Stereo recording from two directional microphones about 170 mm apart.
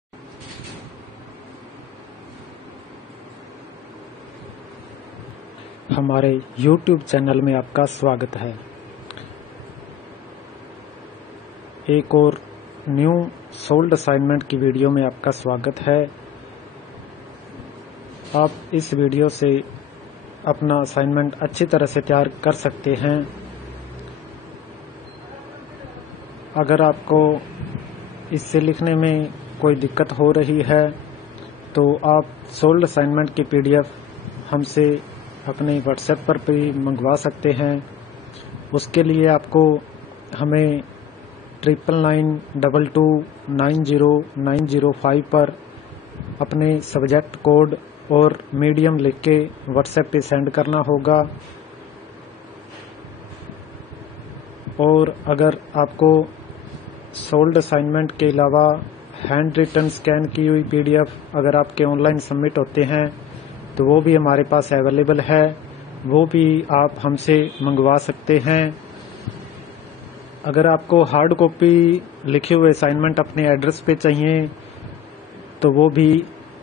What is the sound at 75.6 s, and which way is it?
Speech, 40° left (ahead or behind).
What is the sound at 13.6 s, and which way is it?
Speech, 40° left (ahead or behind).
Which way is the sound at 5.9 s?
40° left (ahead or behind).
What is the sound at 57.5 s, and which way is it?
Speech, 35° left (ahead or behind).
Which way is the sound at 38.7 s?
35° left (ahead or behind).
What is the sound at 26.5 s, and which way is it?
A man's voice, 40° left (ahead or behind).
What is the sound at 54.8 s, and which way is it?
Speech, 35° left (ahead or behind).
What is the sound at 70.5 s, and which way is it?
Speech, 40° left (ahead or behind).